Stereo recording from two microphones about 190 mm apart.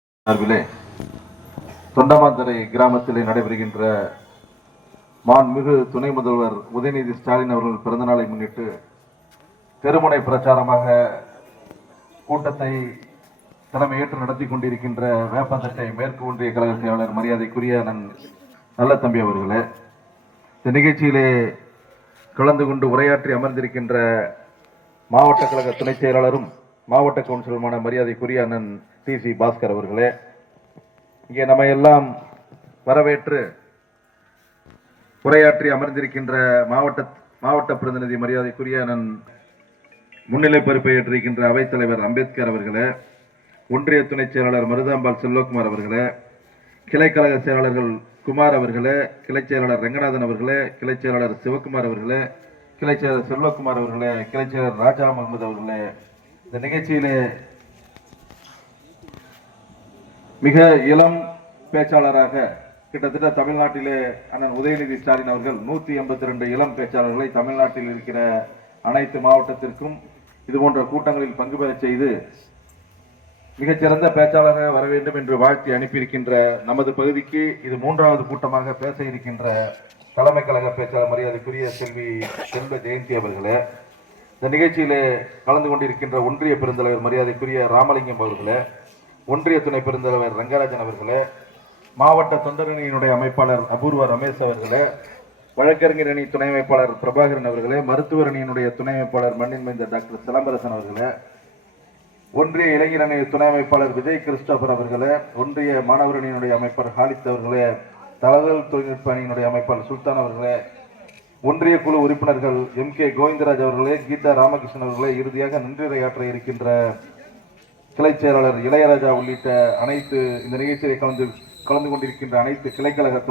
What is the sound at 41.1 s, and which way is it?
A man's voice, 65° right (ahead or behind).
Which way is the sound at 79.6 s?
20° right (ahead or behind).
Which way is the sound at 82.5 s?
40° right (ahead or behind).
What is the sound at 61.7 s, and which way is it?
A man's voice, 55° left (ahead or behind).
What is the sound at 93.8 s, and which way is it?
A man's voice, 45° left (ahead or behind).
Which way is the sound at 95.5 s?
35° left (ahead or behind).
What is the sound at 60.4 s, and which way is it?
A man's voice, 60° left (ahead or behind).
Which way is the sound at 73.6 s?
55° left (ahead or behind).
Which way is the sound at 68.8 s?
50° left (ahead or behind).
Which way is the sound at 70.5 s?
50° left (ahead or behind).